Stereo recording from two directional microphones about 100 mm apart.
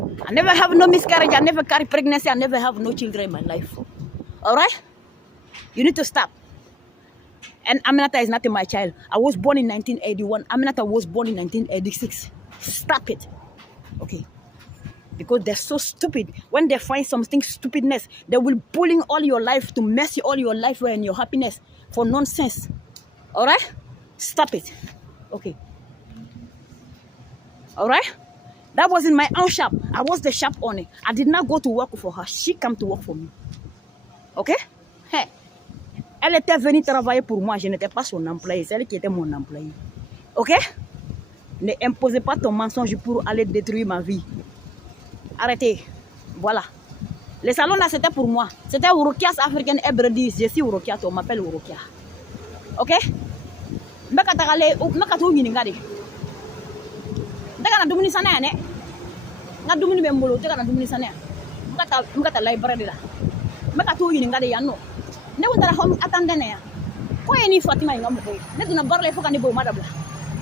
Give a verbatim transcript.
I never have no miscarriage. I never carry pregnancy. I never have no children in my life. All right? You need to stop. And Aminata is not my child. I was born in nineteen eighty-one. Aminata was born in nineteen eighty-six. Stop it. Okay? Because they're so stupid. When they find something stupidness, they will bullying all your life to mess you all your life and your happiness for nonsense. All right? Stop it. Okay? All right? That was in my own shop. I was the shop owner. I did not go to work for her. She came to work for me. Ok? Hey. Elle était venue travailler pour moi. Je n'étais pas son employé. C'est elle qui était mon employé. Ok? Ne imposez pas ton mensonge pour aller détruire ma vie. Arrêtez. Voilà. Le salon là, c'était pour moi. C'était Urokias African Hebrews. Je suis Urokia. On m'appelle Urokia. Ok? Daga na dumuni sana ne na dumuni be mbolo daga na dumuni sana mukata mukata library la maka to yini ngade yanno ne wutara hom atande ne ya ko yeni Fatima ngam ko ne duna barle foka ni bo madabla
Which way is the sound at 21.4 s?
40° left (ahead or behind).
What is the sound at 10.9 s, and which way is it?
Speech, 75° left (ahead or behind).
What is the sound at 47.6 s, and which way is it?
Speech, 25° left (ahead or behind).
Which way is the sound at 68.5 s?
55° left (ahead or behind).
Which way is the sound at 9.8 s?
60° left (ahead or behind).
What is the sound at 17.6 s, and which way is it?
Speech, 5° right (ahead or behind).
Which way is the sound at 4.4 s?
25° left (ahead or behind).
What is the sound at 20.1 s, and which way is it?
Speech, 55° left (ahead or behind).